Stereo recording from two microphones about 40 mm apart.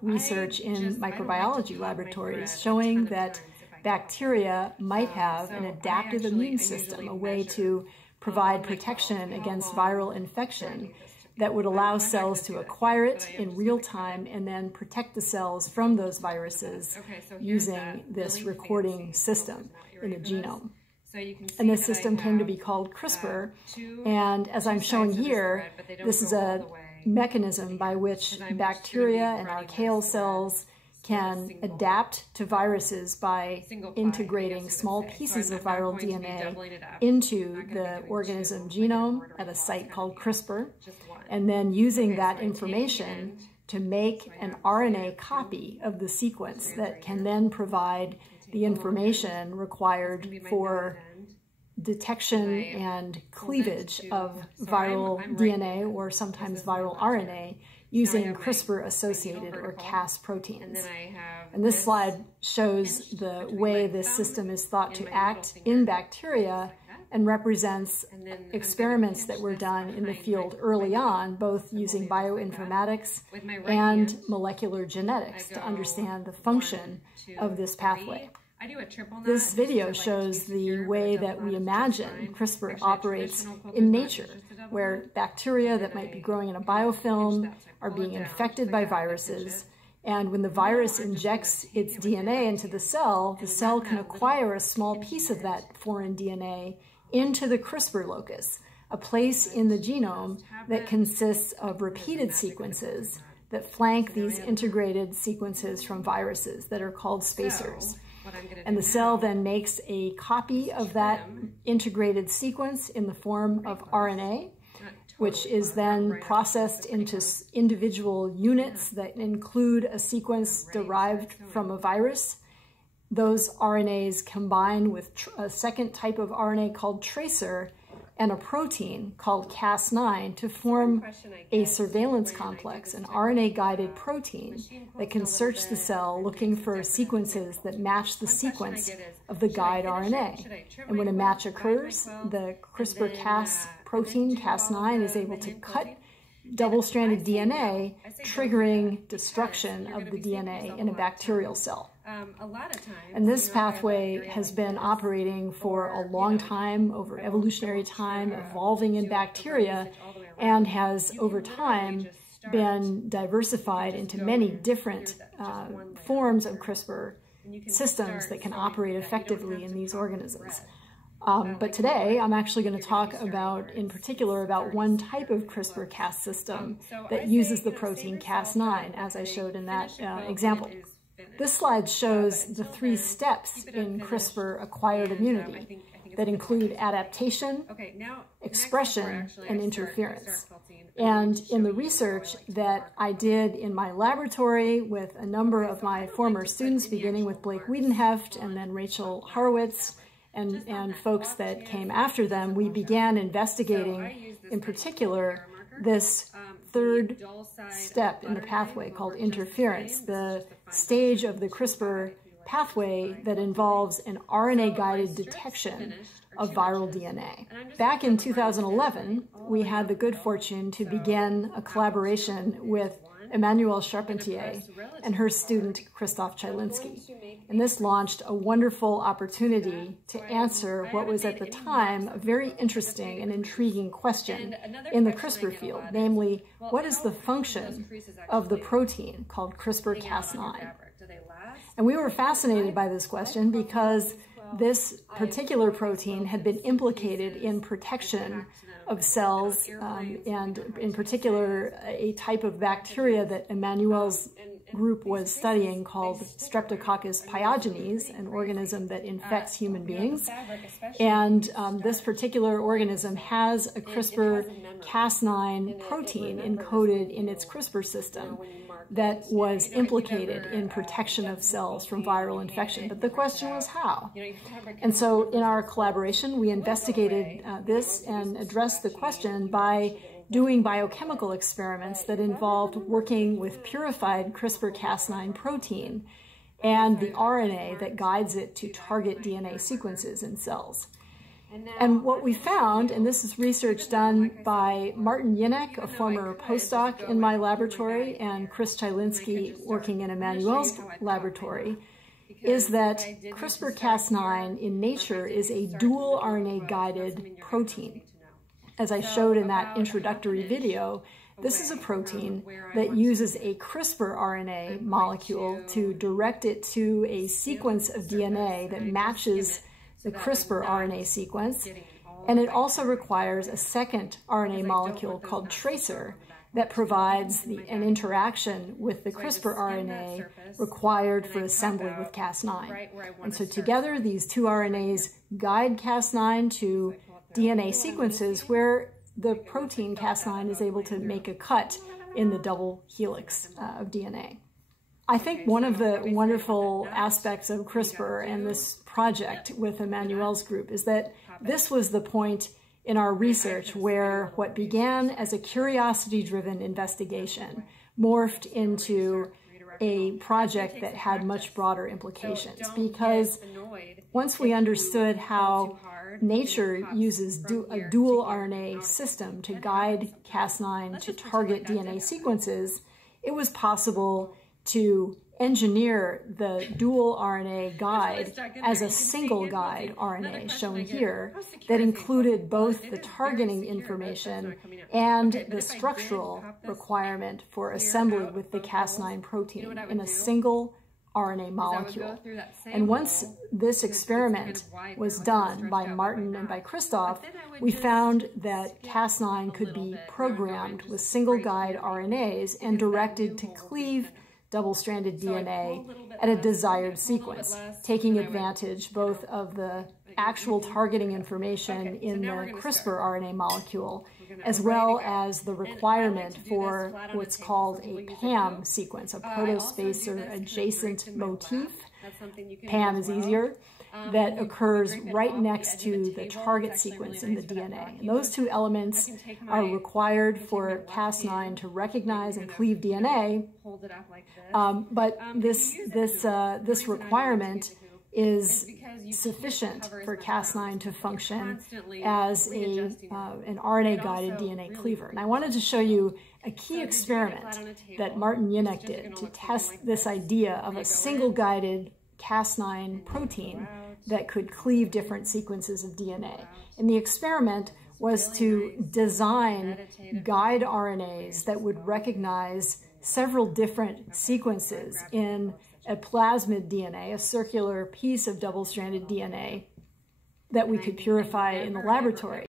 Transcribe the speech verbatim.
research in microbiology laboratories showing that bacteria might have an adaptive immune system, a way to provide protection against viral infection that would allow cells to acquire it in real time and then protect the cells from those viruses using this recording system in the genome. And this system came to be called CRISPR, and as I'm showing here, this is a mechanism by which bacteria and archaeal cells can adapt to viruses by integrating small pieces of viral D N A into the organism genome at a site called CRISPR, and then using that information to make an R N A copy of the sequence that can then provide the information required for detection and cleavage of viral D N A or sometimes viral R N A using CRISPR-associated or Cas proteins. And this slide shows the way this system is thought to act in bacteria and represents experiments that were done in the field early on, both using bioinformatics and molecular genetics to understand the function of this pathway. This video shows the way that we imagine CRISPR operates in nature, where bacteria that might be growing in a biofilm are being infected by viruses, and when the virus injects its D N A into the cell, the cell can acquire a small piece of that foreign D N A into the CRISPR locus, a place in the genome that consists of repeated sequences that flank these integrated sequences from viruses that are called spacers. And the cell then makes a copy of that integrated sequence in the form of R N A, which is then processed into individual units that include a sequence derived from a virus. Those R N As combine with a second type of R N A called tracer and a protein called Cas nine to form a surveillance complex, an R N A-guided protein that can search the cell looking for sequences that match the sequence of the guide R N A. And when a match occurs, the CRISPR-Cas protein, Cas nine, is able to cut double-stranded D N A, triggering destruction of the D N A in a bacterial cell. Um, a lot of times, and this pathway has been operating for a long time, over evolutionary time, evolving in bacteria, and has over time been diversified into many different uh, forms of CRISPR systems that can operate effectively in these organisms. Um, but today, I'm actually going to talk about, in particular, about one type of CRISPR-Cas system that uses the protein Cas nine, as I showed in that uh, example. This slide shows the three steps in CRISPR-acquired immunity that include adaptation, expression, and interference. And in the research that I did in my laboratory with a number of my former students, beginning with Blake Wiedenheft and then Rachel Horowitz, and, and folks that came after them, we began investigating, in particular, this third step in the pathway called interference, the stage of the CRISPR pathway that involves an R N A-guided detection of viral D N A. Back in two thousand eleven, we had the good fortune to begin a collaboration with Emmanuelle Charpentier and her student, Christoph Chylinski. And this launched a wonderful opportunity to answer what was at the time a very interesting and intriguing question in the CRISPR field, namely, what is the function of the protein called CRISPR Cas nine? Do they last? And we were fascinated by this question because this particular protein had been implicated in protection of cells, um, and in particular, a type of bacteria that Emmanuel's group was studying called Streptococcus pyogenes, an organism that infects human beings. And um, this particular organism has a CRISPR Cas nine protein encoded in its CRISPR system that was implicated in protection of cells from viral infection. But the question was how? And so in our collaboration, we investigated uh, this and addressed the question by doing biochemical experiments that involved working with purified CRISPR Cas nine protein and the R N A that guides it to target D N A sequences in cells. And what we found, and this is research done by Martin Yinek, a former postdoc in my laboratory, and Chris Chylinski working in Emmanuel's laboratory, is that CRISPR Cas nine in nature is a dual R N A-guided protein. As I showed in that introductory video, this is a protein that uses a CRISPR R N A molecule to direct it to a sequence of D N A that matches the CRISPR R N A sequence, and it also requires a second R N A molecule called TRACER that provides the, an interaction with the CRISPR R N A required for assembly with Cas nine. And so together, these two R N As guide Cas nine to D N A sequences where the protein Cas nine is able to make a cut in the double helix uh, of D N A. I think one of the wonderful aspects of CRISPR and this project with Emmanuel's group is that this was the point in our research where what began as a curiosity-driven investigation morphed into a project that had much broader implications, because once we understood how nature uses du a dual R N A system to guide Cas nine to target D N A sequences, it was possible to engineer the dual R N A guide as a single guide R N A shown here that included both the targeting information and the structural requirement for assembly with the Cas nine protein in a single R N A molecule. And once this experiment was done by Martin and by Christoph, we found that Cas nine could be programmed with single guide R N As and directed to cleave double-stranded D N A at a desired sequence, taking advantage both of the actual targeting information in the CRISPR R N A molecule, as well as the requirement for what's called a P A M sequence, a protospacer adjacent motif. P A M is easier, that occurs right next to the target sequence in the D N A. And those two elements are required for Cas nine to recognize and cleave D N A, um, but this, this, uh, this requirement is sufficient for Cas nine to function as a, uh, an R N A-guided D N A cleaver. And I wanted to show you a key experiment that Martin Yinek did to test this idea of a single-guided Cas nine protein that could cleave different sequences of D N A. And the experiment was to design guide R N As that would recognize several different sequences in a plasmid D N A, a circular piece of double-stranded D N A that we could purify in the laboratory.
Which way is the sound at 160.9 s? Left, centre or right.
Left.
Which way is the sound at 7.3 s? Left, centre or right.
Left.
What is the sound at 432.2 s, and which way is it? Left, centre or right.
A woman's voice, left.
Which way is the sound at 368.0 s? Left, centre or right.
Left.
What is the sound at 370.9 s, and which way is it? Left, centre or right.
Speech, left.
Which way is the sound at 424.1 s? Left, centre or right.
Left.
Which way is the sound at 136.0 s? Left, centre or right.
Left.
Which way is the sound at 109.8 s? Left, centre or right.
Left.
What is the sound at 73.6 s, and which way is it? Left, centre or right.
A woman's voice, left.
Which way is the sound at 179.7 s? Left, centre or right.
Left.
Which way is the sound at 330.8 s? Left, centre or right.
Left.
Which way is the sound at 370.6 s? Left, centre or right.
Left.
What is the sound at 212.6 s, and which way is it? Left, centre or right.
A woman's voice, left.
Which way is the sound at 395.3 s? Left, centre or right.
Left.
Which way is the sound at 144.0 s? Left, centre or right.
Left.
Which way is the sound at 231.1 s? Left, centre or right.
Left.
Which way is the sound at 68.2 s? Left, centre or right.
Left.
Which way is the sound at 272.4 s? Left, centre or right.
Left.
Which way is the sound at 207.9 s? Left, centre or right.
Left.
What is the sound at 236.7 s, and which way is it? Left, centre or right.
Speech, left.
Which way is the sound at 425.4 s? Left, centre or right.
Left.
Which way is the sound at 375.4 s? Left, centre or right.
Left.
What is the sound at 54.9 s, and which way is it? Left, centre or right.
A woman's voice, left.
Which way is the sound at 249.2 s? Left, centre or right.
Left.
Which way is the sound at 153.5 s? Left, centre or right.
Left.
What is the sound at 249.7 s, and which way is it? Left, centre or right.
A woman's voice, centre.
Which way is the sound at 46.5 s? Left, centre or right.
Left.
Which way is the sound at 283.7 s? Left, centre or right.
Left.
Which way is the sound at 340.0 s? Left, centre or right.
Centre.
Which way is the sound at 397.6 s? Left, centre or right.
Left.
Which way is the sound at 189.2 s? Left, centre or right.
Left.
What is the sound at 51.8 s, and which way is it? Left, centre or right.
A woman's voice, left.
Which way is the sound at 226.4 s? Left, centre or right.
Left.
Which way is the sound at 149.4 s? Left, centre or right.
Centre.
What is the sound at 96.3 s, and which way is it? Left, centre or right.
A woman's voice, left.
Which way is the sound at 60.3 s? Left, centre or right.
Left.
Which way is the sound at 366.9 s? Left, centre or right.
Left.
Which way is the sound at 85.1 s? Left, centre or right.
Left.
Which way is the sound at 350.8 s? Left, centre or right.
Left.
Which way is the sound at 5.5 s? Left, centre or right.
Left.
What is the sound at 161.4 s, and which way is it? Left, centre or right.
A woman's voice, left.